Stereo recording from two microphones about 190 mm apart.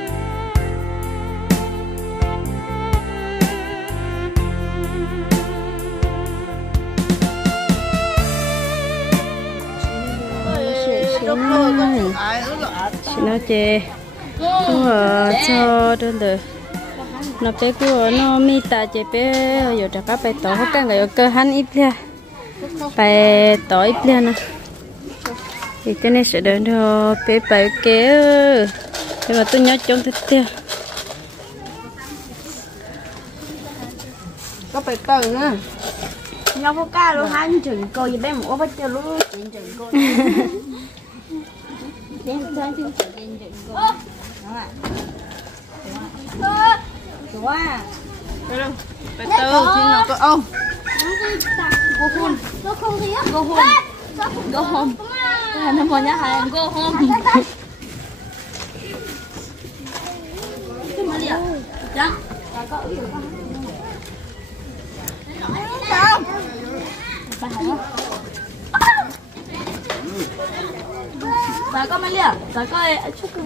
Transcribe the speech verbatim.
chị nói chê cũng ở cho đơn từ nó bé của nó mi ta chê bé rồi cho các bé tổ các người cơ hắn ít nha bé tổ ít nha nè thì cái này sẽ đơn thôi bé bé kéo nhưng mà tôi nhớ trong thế kia có bé tổ nữa nhau có cá luôn hai chừng coi gì bé một bắt cho luôn chừng chừng coi đến sáng chừng chừng chừng coi đúng ạ đúng à bé tổ chứ nó có ông go home go home go home go home nó mua nhá hai go home cái gì ạ dạ có không? Bà có mấy liều? Bà có chúc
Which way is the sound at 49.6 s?
25° left (ahead or behind).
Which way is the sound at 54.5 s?
5° left (ahead or behind).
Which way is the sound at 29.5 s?
30° left (ahead or behind).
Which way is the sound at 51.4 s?
10° left (ahead or behind).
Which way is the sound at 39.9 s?
5° left (ahead or behind).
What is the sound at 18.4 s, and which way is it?
Speech, 30° left (ahead or behind).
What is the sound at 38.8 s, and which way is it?
Speech, 15° right (ahead or behind).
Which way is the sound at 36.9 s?
10° right (ahead or behind).